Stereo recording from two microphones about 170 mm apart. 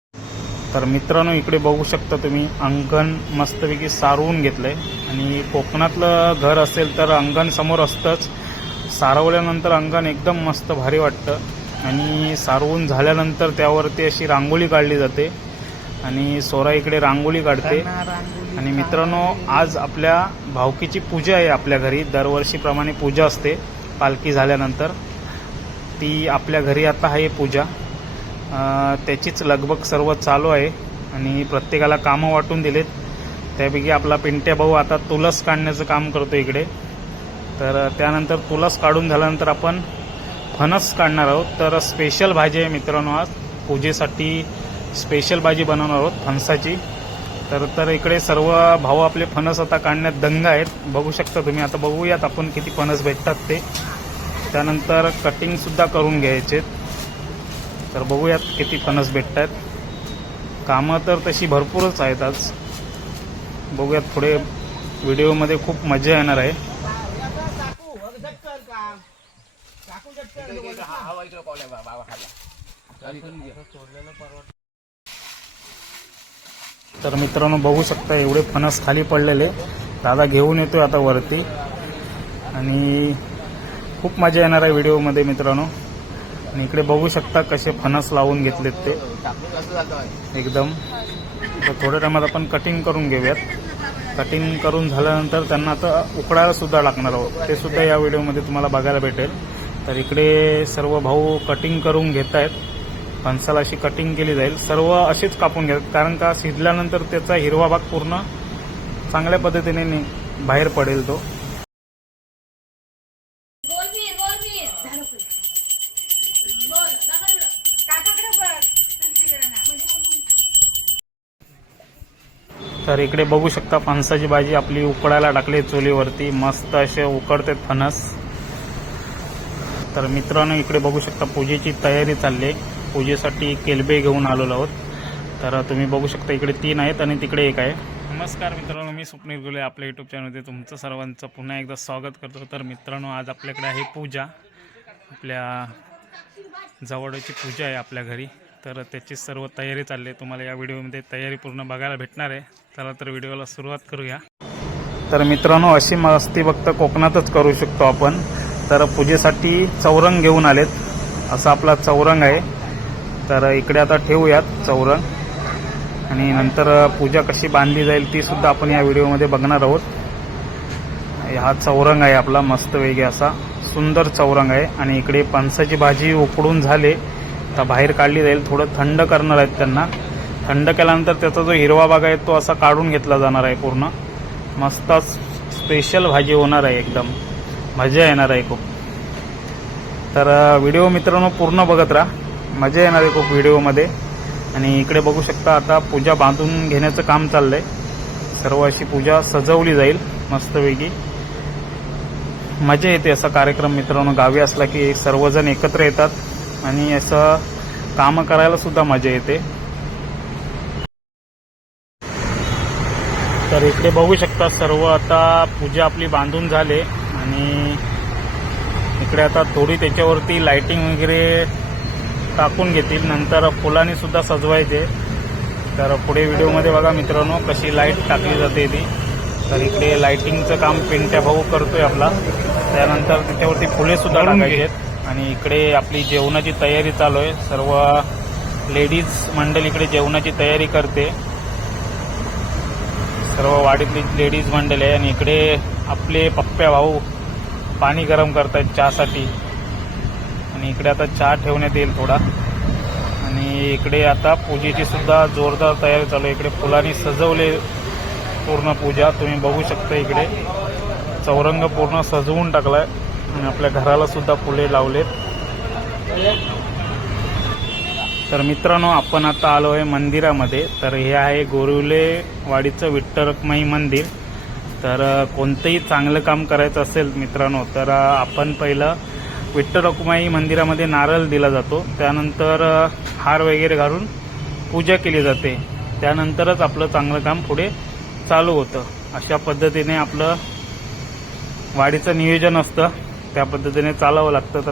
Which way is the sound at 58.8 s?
5° right (ahead or behind).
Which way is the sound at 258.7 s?
Centre (ahead or behind).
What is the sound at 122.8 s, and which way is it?
A man's voice, 5° right (ahead or behind).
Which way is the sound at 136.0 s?
5° right (ahead or behind).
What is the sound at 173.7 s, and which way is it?
A man's voice, 10° right (ahead or behind).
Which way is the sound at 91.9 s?
15° right (ahead or behind).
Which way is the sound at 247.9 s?
Centre (ahead or behind).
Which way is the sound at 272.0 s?
10° right (ahead or behind).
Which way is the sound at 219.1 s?
15° right (ahead or behind).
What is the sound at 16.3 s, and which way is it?
Speech, 10° right (ahead or behind).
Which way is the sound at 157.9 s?
15° right (ahead or behind).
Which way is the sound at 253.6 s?
5° right (ahead or behind).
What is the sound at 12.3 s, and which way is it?
Speech, 5° right (ahead or behind).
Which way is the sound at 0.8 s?
15° right (ahead or behind).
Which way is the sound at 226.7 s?
10° right (ahead or behind).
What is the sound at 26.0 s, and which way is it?
A man's voice, 15° right (ahead or behind).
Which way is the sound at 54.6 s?
10° right (ahead or behind).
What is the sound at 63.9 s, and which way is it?
Speech, 10° right (ahead or behind).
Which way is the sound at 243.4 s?
Centre (ahead or behind).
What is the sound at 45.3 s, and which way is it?
Speech, 5° right (ahead or behind).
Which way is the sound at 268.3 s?
5° right (ahead or behind).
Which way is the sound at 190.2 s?
15° right (ahead or behind).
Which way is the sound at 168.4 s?
15° right (ahead or behind).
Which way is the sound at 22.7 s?
5° right (ahead or behind).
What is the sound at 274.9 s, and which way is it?
A man's voice, 10° right (ahead or behind).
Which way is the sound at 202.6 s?
10° right (ahead or behind).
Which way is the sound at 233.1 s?
10° right (ahead or behind).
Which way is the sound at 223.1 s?
10° right (ahead or behind).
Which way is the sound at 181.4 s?
Centre (ahead or behind).